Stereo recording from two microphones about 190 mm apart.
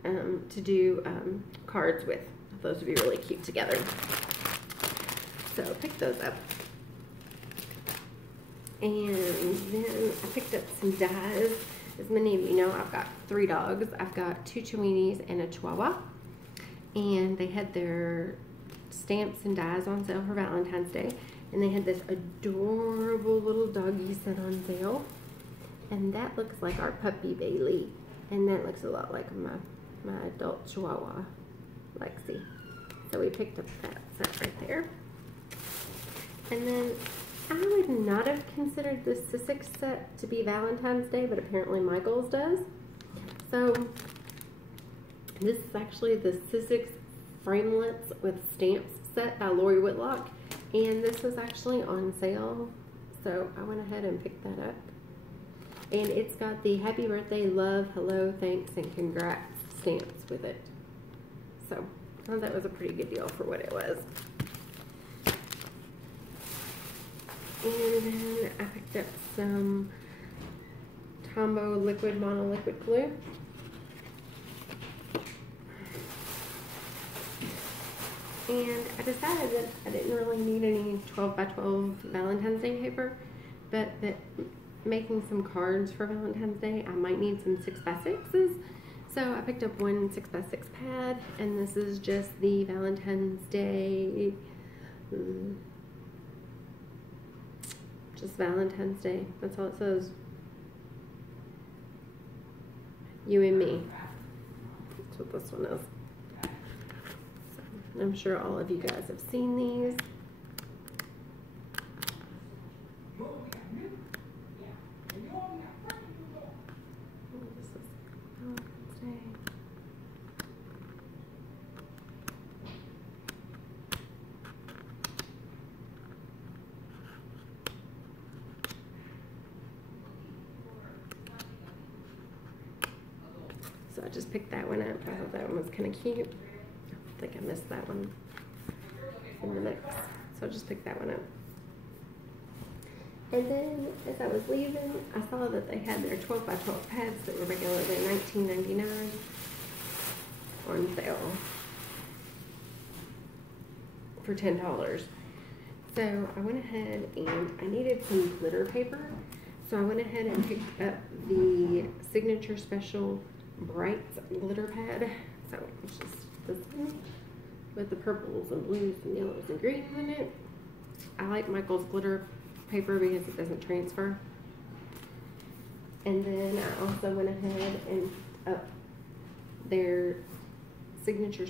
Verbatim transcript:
um, to do um, cards with. Those would be really cute together. So pick those up. And then I picked up some dies. As many of you know, I've got three dogs. I've got two Chihuahuas and a Chihuahua. And they had their stamps and dies on sale for Valentine's Day. And they had this adorable little doggy set on sale. And that looks like our puppy Bailey. And that looks a lot like my, my adult Chihuahua, Lexi. So we picked up that set right there. And then I would not have considered this Sussex set to be Valentine's Day, but apparently Michael's does. So this is actually the Sussex Framelits with Stamps set by Lori Whitlock. And this was actually on sale. So I went ahead and picked that up. And it's got the happy birthday, love, hello, thanks, and congrats stamps with it. So I thought that was a pretty good deal for what it was. And then I picked up some Tombow liquid monoliquid glue. And I decided that I didn't really need any twelve by twelve Valentine's Day paper, but that making some cards for Valentine's Day, I might need some six by sixes. So I picked up one six by six pad, and this is just the Valentine's Day, um, just Valentine's Day. That's all it says. You and me. That's what this one is. So I'm sure all of you guys have seen these. So I just picked that one up. I thought that one was kind of cute. I think I missed that one in the mix. So I just picked that one up. And then as I was leaving, I saw that they had their twelve by twelve pads that were regularly nineteen ninety-nine on sale for ten dollars. So I went ahead and I needed some glitter paper. So I went ahead and picked up the Signature Special Brights glitter pad. So it's just this one with the purples and blues and yellows and greens in it. I like Michael's glitter paper because it doesn't transfer. And then I also went ahead and up their Signature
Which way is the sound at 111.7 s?
5° right (ahead or behind).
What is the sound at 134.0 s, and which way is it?
Speech, centre (ahead or behind).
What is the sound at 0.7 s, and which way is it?
A woman's voice, 5° left (ahead or behind).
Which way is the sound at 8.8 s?
Centre (ahead or behind).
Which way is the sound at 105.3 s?
Centre (ahead or behind).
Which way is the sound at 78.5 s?
Centre (ahead or behind).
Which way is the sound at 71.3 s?
Centre (ahead or behind).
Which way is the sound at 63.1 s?
Centre (ahead or behind).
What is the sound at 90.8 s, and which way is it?
Female singing, centre (ahead or behind).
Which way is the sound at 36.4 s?
Centre (ahead or behind).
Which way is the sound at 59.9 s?
20° right (ahead or behind).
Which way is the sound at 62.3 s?
10° right (ahead or behind).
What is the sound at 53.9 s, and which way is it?
Speech, 20° right (ahead or behind).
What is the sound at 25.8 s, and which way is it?
A woman's voice, 15° right (ahead or behind).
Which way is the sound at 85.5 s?
Centre (ahead or behind).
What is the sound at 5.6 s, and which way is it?
A woman's voice, 5° left (ahead or behind).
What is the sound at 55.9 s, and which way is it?
Speech, 10° right (ahead or behind).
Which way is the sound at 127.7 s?
10° right (ahead or behind).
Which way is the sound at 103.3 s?
Centre (ahead or behind).